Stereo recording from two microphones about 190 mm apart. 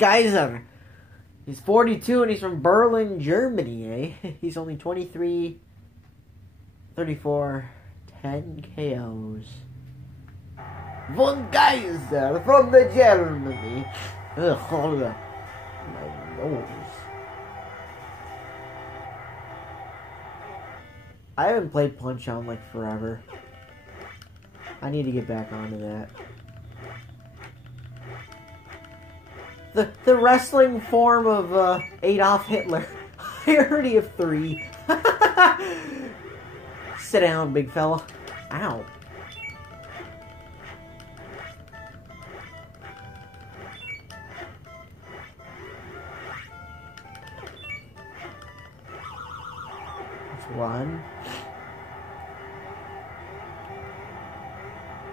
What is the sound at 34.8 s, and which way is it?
Laughter, 15° left (ahead or behind).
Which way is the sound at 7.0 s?
10° left (ahead or behind).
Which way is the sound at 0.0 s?
10° left (ahead or behind).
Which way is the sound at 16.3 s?
15° left (ahead or behind).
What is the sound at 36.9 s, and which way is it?
Speech, 15° left (ahead or behind).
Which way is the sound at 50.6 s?
15° left (ahead or behind).